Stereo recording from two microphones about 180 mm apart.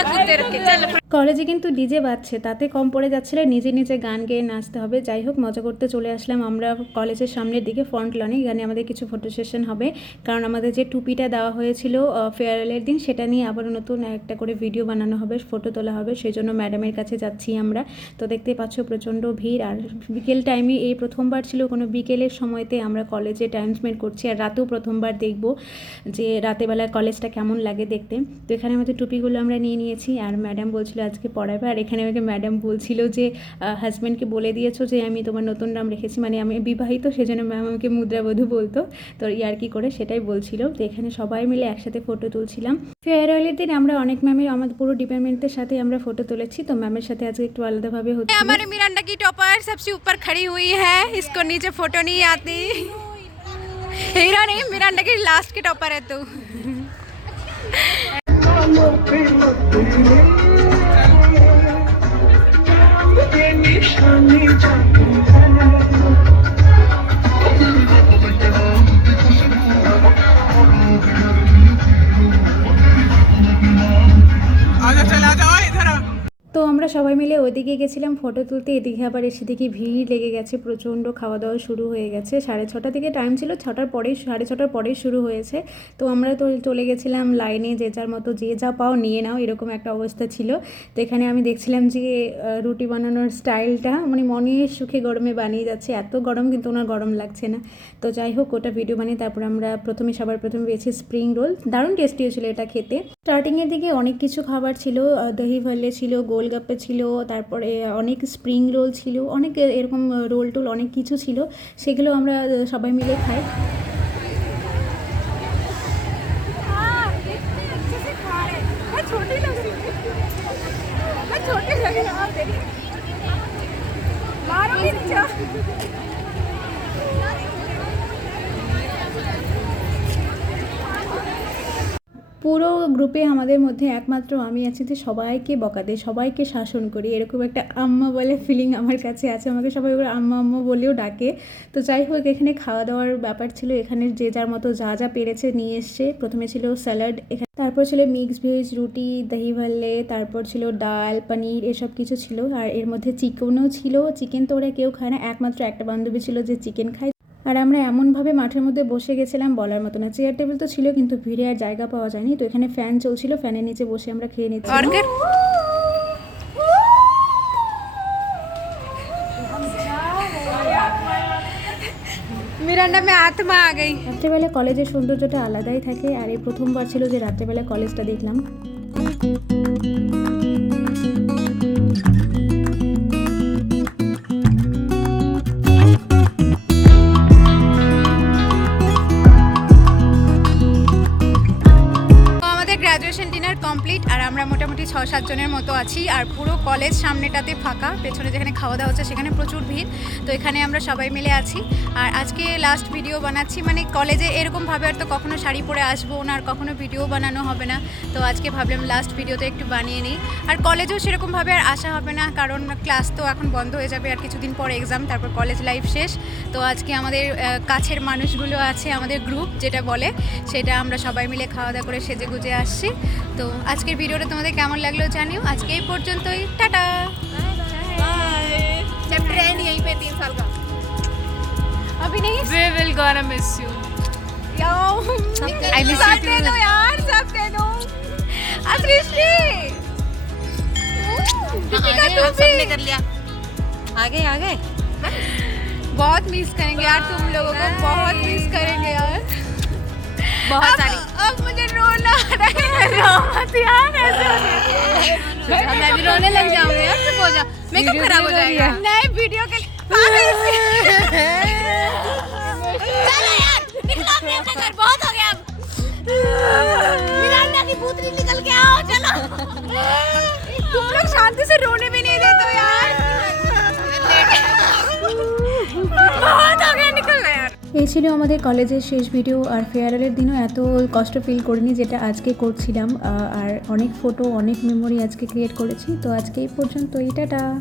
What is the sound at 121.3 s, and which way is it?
Hubbub, 5° right (ahead or behind).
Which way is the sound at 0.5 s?
30° right (ahead or behind).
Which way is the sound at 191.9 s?
Centre (ahead or behind).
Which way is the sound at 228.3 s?
25° right (ahead or behind).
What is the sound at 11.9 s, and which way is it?
Speech, centre (ahead or behind).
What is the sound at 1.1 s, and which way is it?
A woman's voice, 5° left (ahead or behind).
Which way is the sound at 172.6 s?
20° right (ahead or behind).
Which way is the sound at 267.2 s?
15° left (ahead or behind).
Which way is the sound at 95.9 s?
15° left (ahead or behind).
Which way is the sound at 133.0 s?
15° left (ahead or behind).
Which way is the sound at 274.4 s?
60° right (ahead or behind).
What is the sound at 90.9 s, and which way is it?
A woman's voice, 15° left (ahead or behind).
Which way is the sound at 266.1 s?
25° right (ahead or behind).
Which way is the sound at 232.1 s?
5° left (ahead or behind).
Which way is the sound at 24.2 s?
5° left (ahead or behind).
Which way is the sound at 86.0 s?
10° left (ahead or behind).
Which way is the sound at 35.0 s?
5° left (ahead or behind).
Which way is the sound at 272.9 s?
65° right (ahead or behind).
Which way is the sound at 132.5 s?
15° left (ahead or behind).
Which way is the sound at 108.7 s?
15° left (ahead or behind).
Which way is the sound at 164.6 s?
Centre (ahead or behind).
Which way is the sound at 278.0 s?
20° left (ahead or behind).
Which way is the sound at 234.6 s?
5° left (ahead or behind).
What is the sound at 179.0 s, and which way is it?
Music, centre (ahead or behind).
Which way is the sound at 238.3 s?
5° left (ahead or behind).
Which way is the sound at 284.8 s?
15° left (ahead or behind).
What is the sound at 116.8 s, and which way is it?
Vehicle, 10° right (ahead or behind).